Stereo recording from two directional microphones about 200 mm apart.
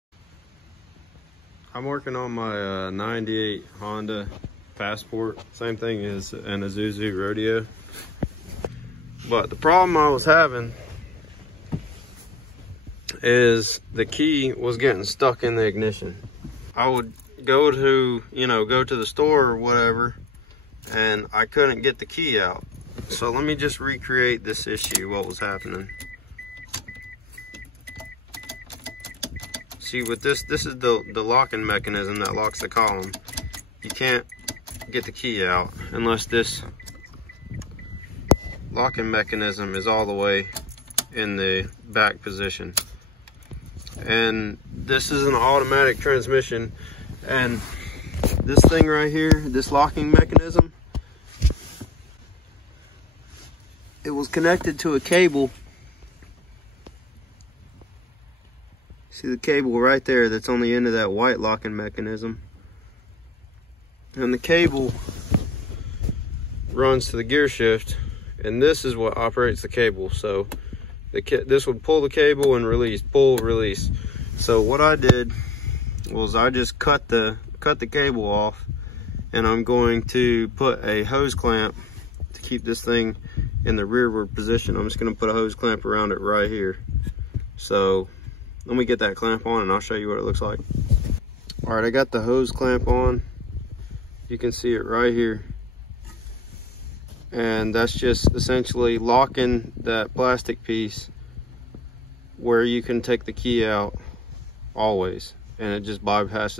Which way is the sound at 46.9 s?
5° left (ahead or behind).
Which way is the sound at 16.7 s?
10° left (ahead or behind).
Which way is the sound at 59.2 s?
10° left (ahead or behind).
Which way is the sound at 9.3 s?
5° left (ahead or behind).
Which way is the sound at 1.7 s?
10° left (ahead or behind).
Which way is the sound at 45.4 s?
10° left (ahead or behind).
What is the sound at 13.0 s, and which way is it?
Speech, 5° left (ahead or behind).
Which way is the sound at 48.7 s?
5° left (ahead or behind).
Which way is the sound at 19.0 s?
10° left (ahead or behind).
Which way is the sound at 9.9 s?
10° right (ahead or behind).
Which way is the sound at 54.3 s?
5° left (ahead or behind).